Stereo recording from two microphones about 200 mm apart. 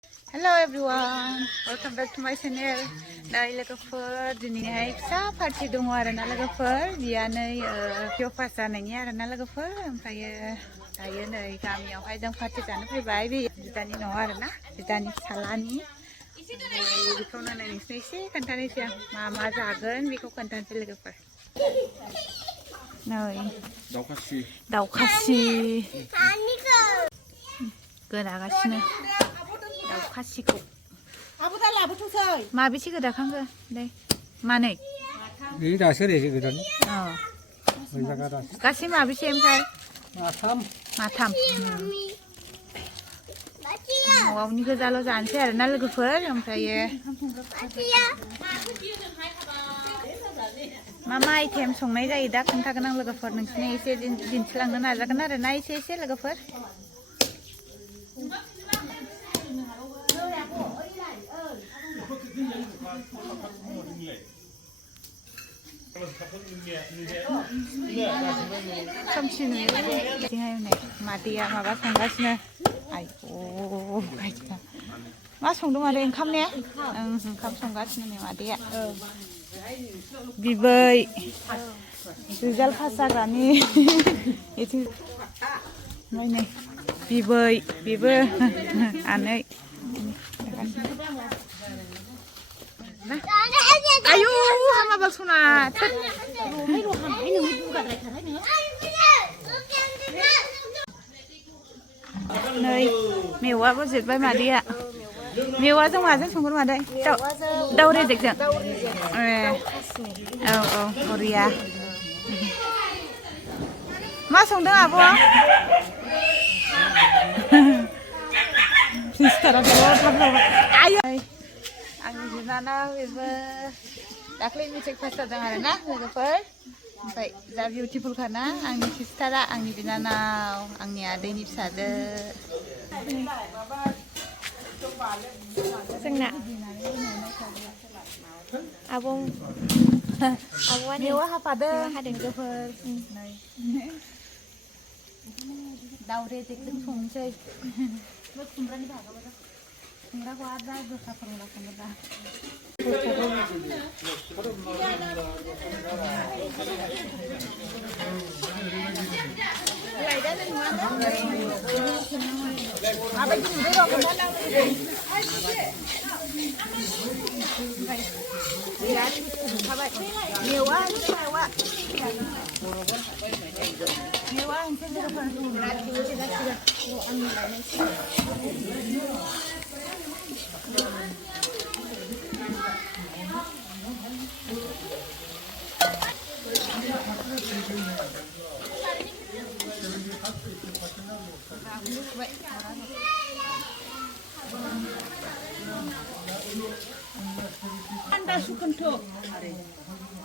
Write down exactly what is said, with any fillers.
Hello everyone, welcome back to my channel. Dari logoफोर दिनैहाय फिसा party दङ आरोना लोगोफोर बियानै भिडिअ पास जानायनि आरोना लोगोफोर ओमफ्रायो दायो नै गामियावहाय जों पार्टी जानो फैबाय बे बिदानि न'आव आरोना बिदानि फिसालानि बेखौनो नोंसोरनो एसे खोन्थानोसै आं मा मा जागोन बेखौ खोन्थानोसै लोगोफोर नै दाउखासि दाउखासि गोदागासिनो दाउखासिखौ आबोदा लाबोथोंसै माबेसे गोदाखांगो दे मानै बे दासो रेजे गोदान अ गासै माबेसे ओमफ्राय माथाम माथाम न'आवनि गोजाल' जानोसै आरोना लोगोफोर ओमफ्रायो मा मा आइटेम संनाय जायो दा खोन्थागोन आं लोगोफोर नोंसोरनो एसे दिन्थिलांनो नाजागोन आरोना एसे एसे लोगोफोर समसि नुयो बिदिहाय नै मादैया माबा संगासिनो आयौ मा संदों मादै ओंखाम ने ओं ओंखाम संगासिनो नै मादैया बिबै रिजाल्ट पास जाग्रानि इथिं ओमफ्राय नै बिबै बेबो आनै आयु हामा बालसना नै मेवाबो जोबबाय मादैया मेवाजों माजों संगोन मादै दाउ रेजेकजों ए औ औ बरिया मा संदों आब' आंनि बिनानाव बेबो दाख्लै मेट्रिक पास जादों आरोना लोगोफोर ओमफ्राय जा बिउटिफुलखाना आंनि सिस्टारा आंनि बिनानाव आंनि आदैनि फिसाजो जोंना आब' आब'आ मेवा हाफादों लोगोफोर दाउ रेजेकजों संनोसै खुमब्रानि भागा खुमब्राखौ आदा दस्रा फोरोंला खुमब्रा माबायदि नुदों र' खोन्थानांगौ बिराद ओंखारबाय मेवा मेवा मेवा ओंख्रि लोगोफोर बिराद गिदिर जासिगोन आंनि लायनायसै anda sukunto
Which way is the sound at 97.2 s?
Centre (ahead or behind).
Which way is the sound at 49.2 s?
60° left (ahead or behind).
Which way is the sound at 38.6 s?
5° left (ahead or behind).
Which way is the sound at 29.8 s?
5° left (ahead or behind).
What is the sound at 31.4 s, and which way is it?
Speech, 30° left (ahead or behind).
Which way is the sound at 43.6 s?
45° left (ahead or behind).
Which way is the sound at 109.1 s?
5° left (ahead or behind).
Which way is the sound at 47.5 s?
50° left (ahead or behind).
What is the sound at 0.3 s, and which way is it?
Speech, centre (ahead or behind).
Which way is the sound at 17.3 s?
5° left (ahead or behind).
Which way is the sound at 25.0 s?
60° left (ahead or behind).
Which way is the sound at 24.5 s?
5° left (ahead or behind).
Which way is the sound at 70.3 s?
5° left (ahead or behind).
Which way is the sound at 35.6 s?
65° left (ahead or behind).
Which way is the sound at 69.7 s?
30° left (ahead or behind).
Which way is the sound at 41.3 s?
50° left (ahead or behind).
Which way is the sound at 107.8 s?
5° left (ahead or behind).